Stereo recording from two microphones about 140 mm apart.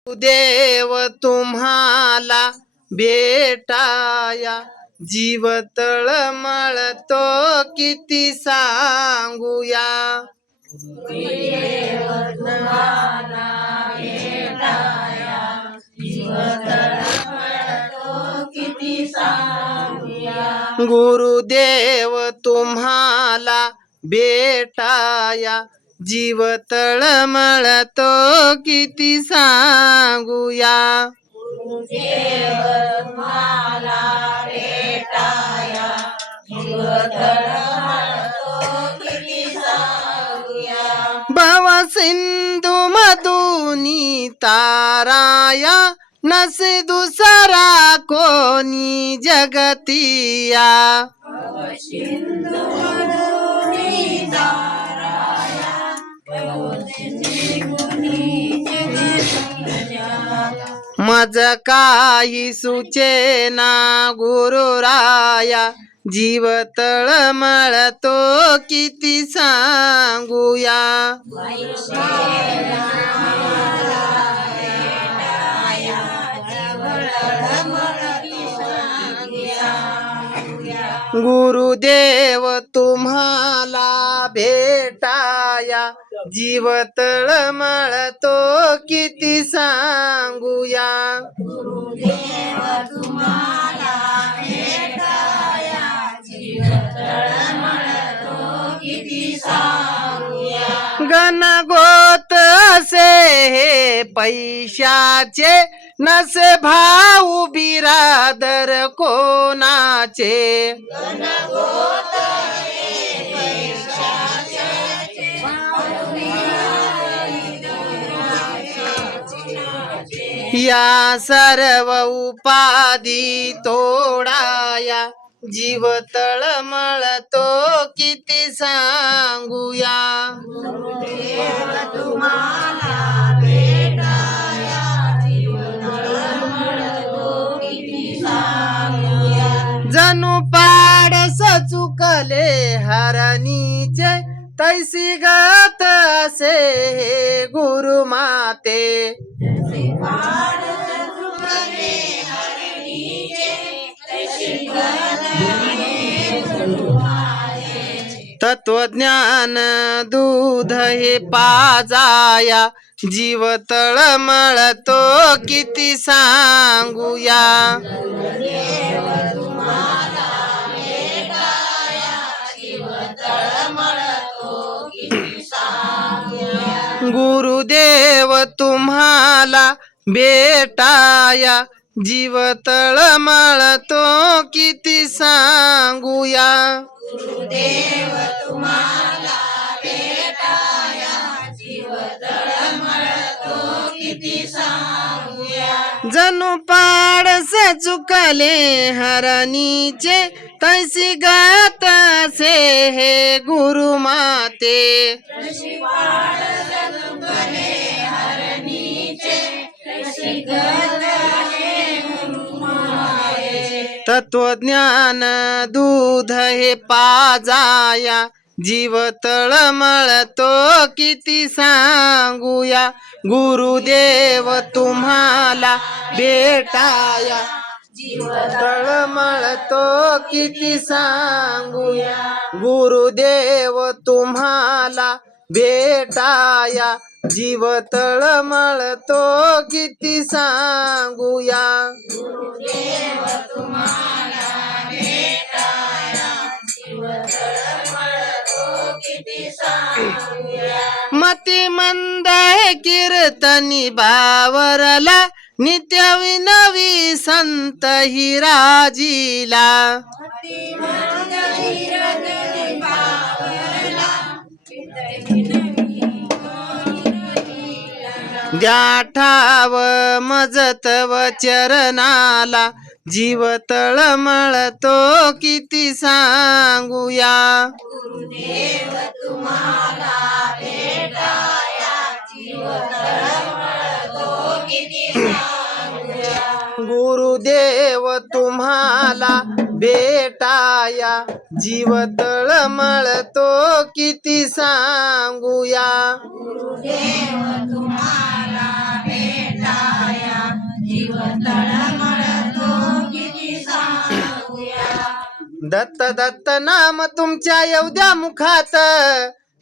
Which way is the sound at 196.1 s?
Centre (ahead or behind).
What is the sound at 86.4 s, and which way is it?
Mantra, 10° right (ahead or behind).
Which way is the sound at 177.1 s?
10° right (ahead or behind).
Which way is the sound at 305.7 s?
5° right (ahead or behind).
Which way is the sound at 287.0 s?
Centre (ahead or behind).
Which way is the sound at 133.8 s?
15° right (ahead or behind).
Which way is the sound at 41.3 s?
10° right (ahead or behind).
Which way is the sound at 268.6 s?
Centre (ahead or behind).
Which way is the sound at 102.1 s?
15° right (ahead or behind).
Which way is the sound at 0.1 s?
5° left (ahead or behind).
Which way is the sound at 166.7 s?
5° right (ahead or behind).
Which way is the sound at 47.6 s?
Centre (ahead or behind).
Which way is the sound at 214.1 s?
5° left (ahead or behind).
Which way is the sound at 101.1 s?
10° right (ahead or behind).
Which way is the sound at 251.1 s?
10° left (ahead or behind).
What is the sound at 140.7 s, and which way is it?
Child singing, 20° left (ahead or behind).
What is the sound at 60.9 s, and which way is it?
Mantra, 5° right (ahead or behind).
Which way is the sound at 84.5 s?
20° right (ahead or behind).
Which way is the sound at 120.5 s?
Centre (ahead or behind).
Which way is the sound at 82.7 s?
25° left (ahead or behind).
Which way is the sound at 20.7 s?
5° right (ahead or behind).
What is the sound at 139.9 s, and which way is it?
Music, 15° right (ahead or behind).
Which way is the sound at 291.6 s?
5° right (ahead or behind).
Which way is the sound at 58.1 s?
90° right.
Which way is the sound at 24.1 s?
5° left (ahead or behind).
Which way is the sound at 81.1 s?
20° right (ahead or behind).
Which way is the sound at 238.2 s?
10° right (ahead or behind).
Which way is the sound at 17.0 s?
5° right (ahead or behind).